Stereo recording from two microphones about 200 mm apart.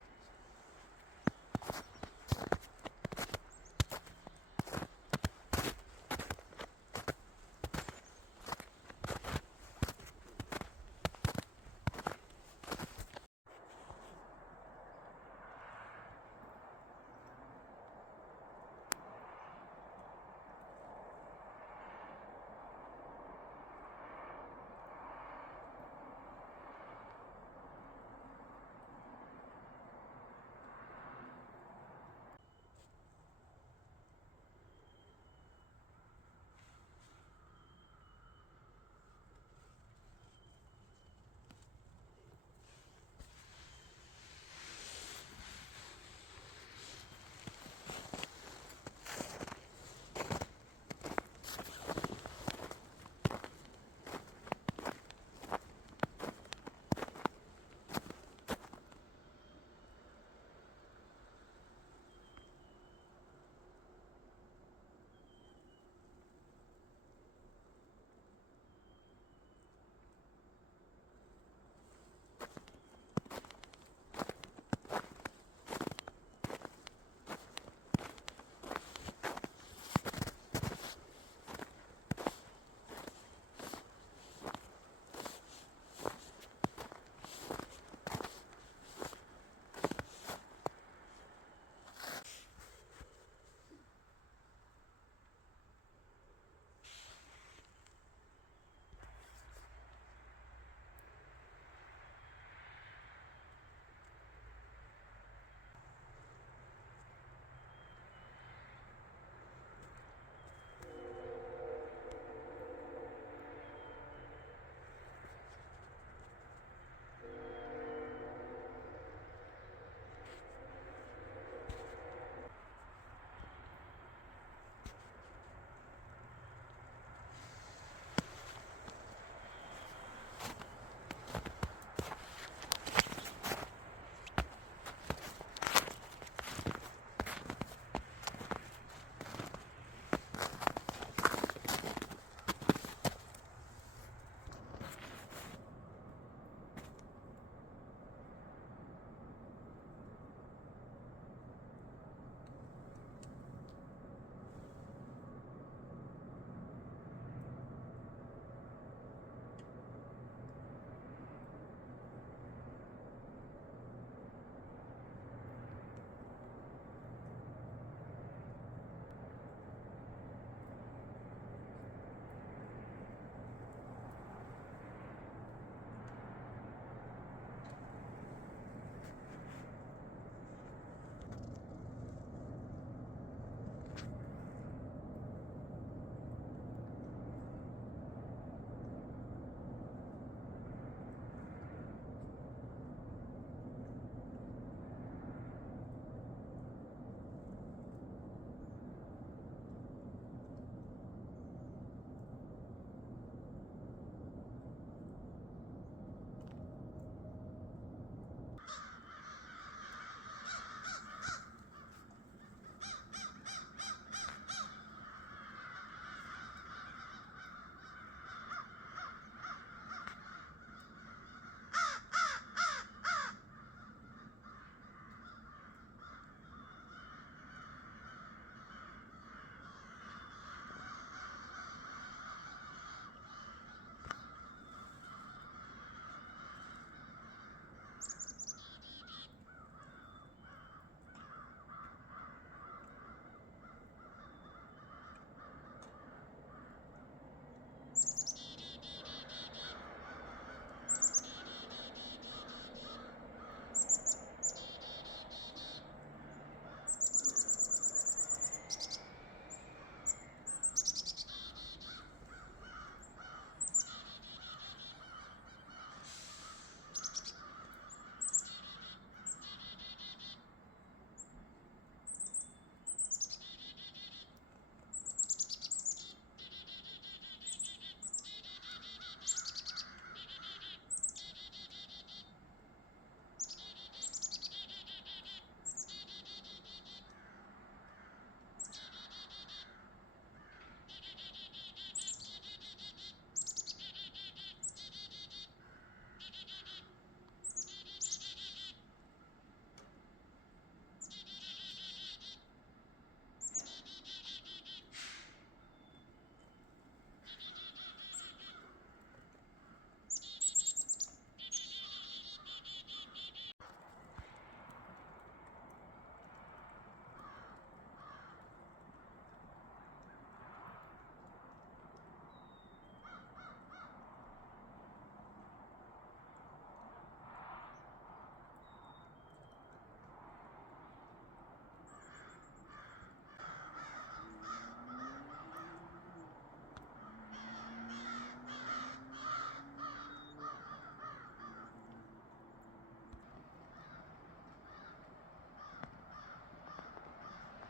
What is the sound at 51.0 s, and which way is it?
Walk, 5° left (ahead or behind).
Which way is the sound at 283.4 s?
Centre (ahead or behind).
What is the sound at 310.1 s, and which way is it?
Chirp, 30° right (ahead or behind).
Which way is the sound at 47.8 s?
20° left (ahead or behind).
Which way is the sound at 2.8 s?
Centre (ahead or behind).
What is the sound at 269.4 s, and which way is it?
Bird vocalization, 10° left (ahead or behind).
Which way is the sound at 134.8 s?
5° left (ahead or behind).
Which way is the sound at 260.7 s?
20° right (ahead or behind).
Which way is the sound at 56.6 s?
10° left (ahead or behind).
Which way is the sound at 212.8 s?
35° right (ahead or behind).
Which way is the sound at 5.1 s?
Centre (ahead or behind).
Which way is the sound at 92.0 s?
20° left (ahead or behind).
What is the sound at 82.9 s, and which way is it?
Walk, 15° left (ahead or behind).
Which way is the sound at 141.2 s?
15° left (ahead or behind).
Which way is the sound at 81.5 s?
5° left (ahead or behind).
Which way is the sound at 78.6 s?
5° left (ahead or behind).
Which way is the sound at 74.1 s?
10° left (ahead or behind).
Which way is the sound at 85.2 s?
25° left (ahead or behind).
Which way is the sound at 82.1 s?
10° left (ahead or behind).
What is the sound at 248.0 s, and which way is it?
Bird, 5° right (ahead or behind).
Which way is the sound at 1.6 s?
15° left (ahead or behind).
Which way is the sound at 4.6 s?
15° left (ahead or behind).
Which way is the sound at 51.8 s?
15° left (ahead or behind).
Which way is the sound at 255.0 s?
20° right (ahead or behind).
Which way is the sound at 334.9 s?
20° right (ahead or behind).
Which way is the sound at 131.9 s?
Centre (ahead or behind).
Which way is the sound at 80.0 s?
15° left (ahead or behind).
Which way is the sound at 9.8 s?
5° right (ahead or behind).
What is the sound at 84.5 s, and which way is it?
Walk, 10° left (ahead or behind).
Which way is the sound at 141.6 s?
15° left (ahead or behind).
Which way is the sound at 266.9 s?
Centre (ahead or behind).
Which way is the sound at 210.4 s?
20° left (ahead or behind).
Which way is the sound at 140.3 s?
15° left (ahead or behind).